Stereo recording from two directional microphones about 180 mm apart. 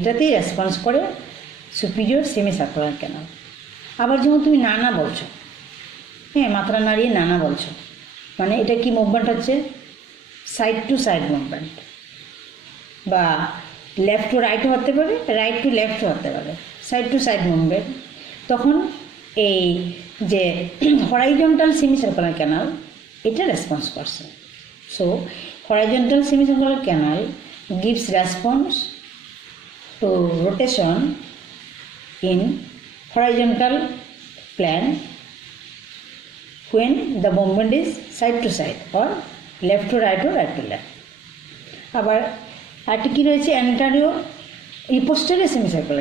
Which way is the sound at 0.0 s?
45° left (ahead or behind).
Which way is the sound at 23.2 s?
45° left (ahead or behind).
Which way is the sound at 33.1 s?
45° left (ahead or behind).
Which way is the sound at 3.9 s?
45° left (ahead or behind).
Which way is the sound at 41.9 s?
40° left (ahead or behind).